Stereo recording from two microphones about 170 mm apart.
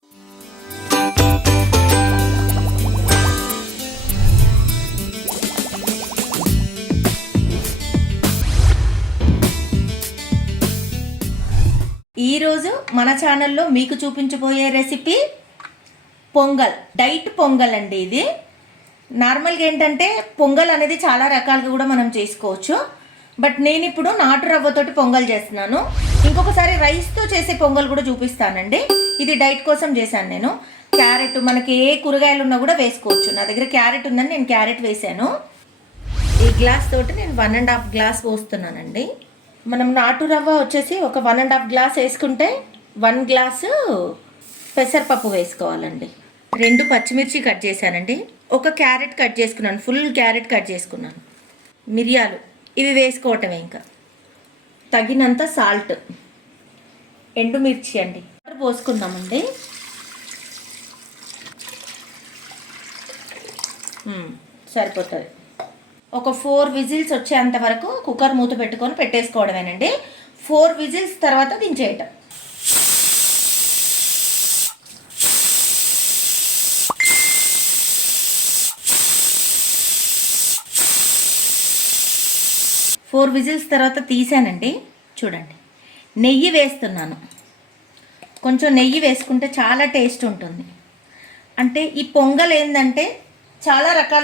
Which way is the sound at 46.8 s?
90° right.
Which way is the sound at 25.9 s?
Centre (ahead or behind).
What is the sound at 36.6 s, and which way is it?
A woman's voice, 60° left (ahead or behind).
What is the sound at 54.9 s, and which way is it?
A woman's voice, 40° left (ahead or behind).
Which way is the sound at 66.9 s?
40° left (ahead or behind).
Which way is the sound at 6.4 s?
Centre (ahead or behind).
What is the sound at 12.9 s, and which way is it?
A woman's voice, 35° left (ahead or behind).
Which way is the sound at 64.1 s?
35° left (ahead or behind).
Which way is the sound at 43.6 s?
30° left (ahead or behind).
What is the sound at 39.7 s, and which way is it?
A woman's voice, 15° left (ahead or behind).